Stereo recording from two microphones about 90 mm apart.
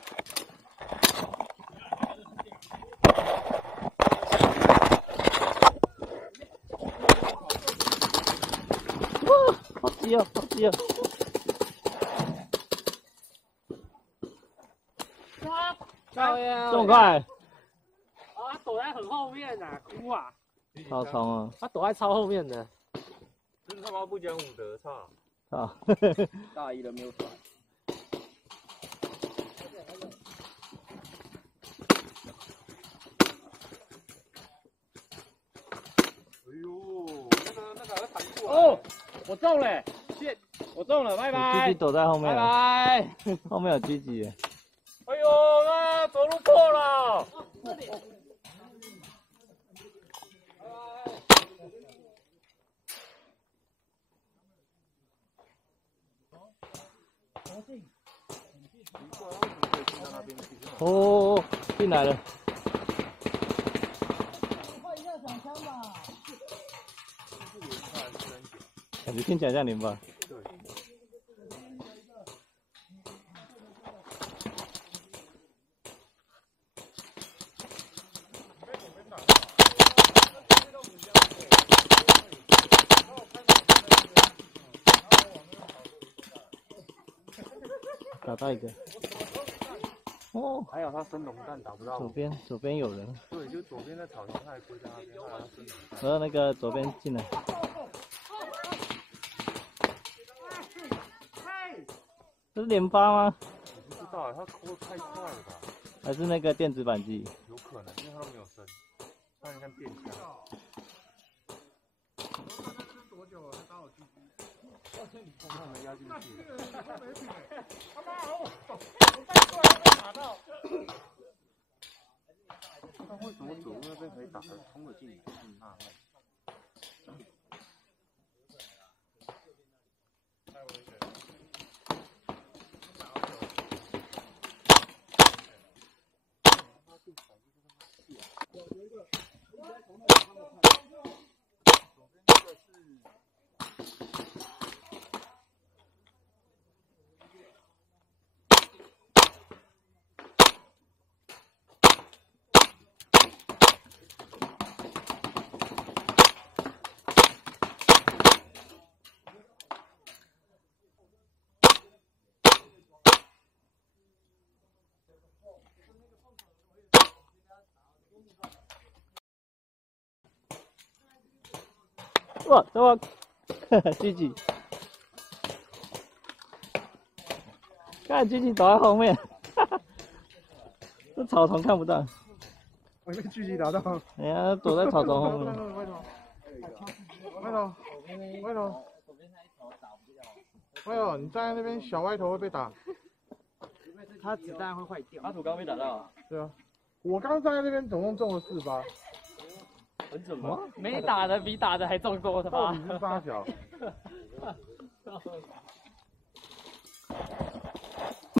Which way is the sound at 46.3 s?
15° left (ahead or behind).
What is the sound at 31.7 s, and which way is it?
Chop, 20° left (ahead or behind).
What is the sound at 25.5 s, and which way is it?
Speech, 30° left (ahead or behind).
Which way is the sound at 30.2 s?
25° left (ahead or behind).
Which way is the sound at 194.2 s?
15° left (ahead or behind).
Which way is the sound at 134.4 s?
25° left (ahead or behind).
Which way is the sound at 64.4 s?
5° right (ahead or behind).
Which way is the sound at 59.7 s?
20° left (ahead or behind).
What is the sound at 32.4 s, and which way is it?
Engine, 25° left (ahead or behind).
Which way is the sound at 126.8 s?
20° left (ahead or behind).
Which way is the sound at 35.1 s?
20° left (ahead or behind).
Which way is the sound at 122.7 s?
20° left (ahead or behind).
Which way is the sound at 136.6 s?
25° left (ahead or behind).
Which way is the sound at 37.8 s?
10° left (ahead or behind).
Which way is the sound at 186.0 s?
5° right (ahead or behind).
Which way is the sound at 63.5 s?
Centre (ahead or behind).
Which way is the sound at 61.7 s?
25° left (ahead or behind).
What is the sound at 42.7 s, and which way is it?
Speech, 20° left (ahead or behind).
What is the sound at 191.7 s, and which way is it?
Speech, 30° left (ahead or behind).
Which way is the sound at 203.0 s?
15° left (ahead or behind).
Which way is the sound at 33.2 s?
20° left (ahead or behind).